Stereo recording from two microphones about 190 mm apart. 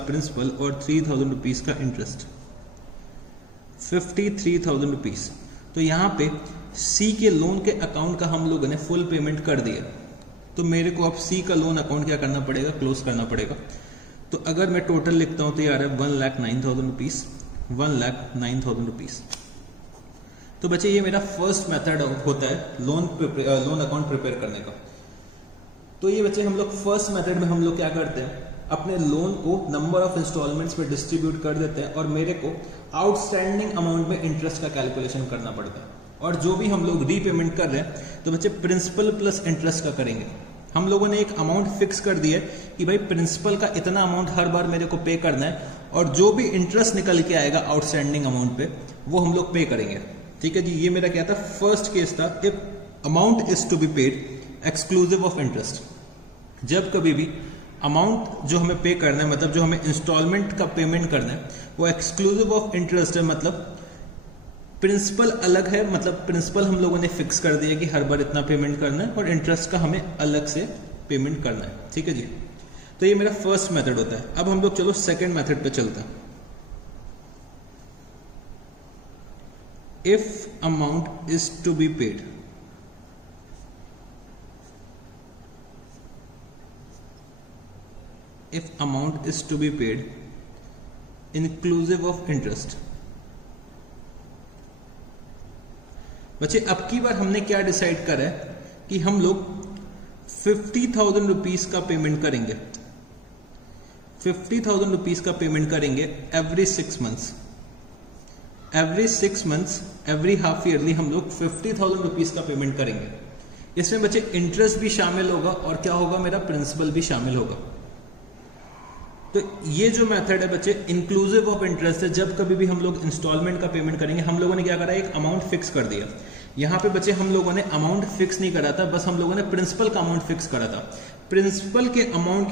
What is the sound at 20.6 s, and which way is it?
A man's voice, 55° right (ahead or behind).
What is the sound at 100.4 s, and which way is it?
A man's voice, 55° right (ahead or behind).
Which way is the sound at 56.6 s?
50° right (ahead or behind).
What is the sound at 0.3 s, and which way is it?
A man's voice, 60° right (ahead or behind).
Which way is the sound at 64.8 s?
55° right (ahead or behind).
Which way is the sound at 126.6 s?
55° right (ahead or behind).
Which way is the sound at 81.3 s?
55° right (ahead or behind).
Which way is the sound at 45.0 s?
45° right (ahead or behind).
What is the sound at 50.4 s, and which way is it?
A man's voice, 55° right (ahead or behind).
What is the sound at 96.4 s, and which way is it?
A man's voice, 55° right (ahead or behind).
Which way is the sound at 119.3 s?
55° right (ahead or behind).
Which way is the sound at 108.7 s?
60° right (ahead or behind).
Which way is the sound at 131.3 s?
55° right (ahead or behind).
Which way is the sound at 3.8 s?
60° right (ahead or behind).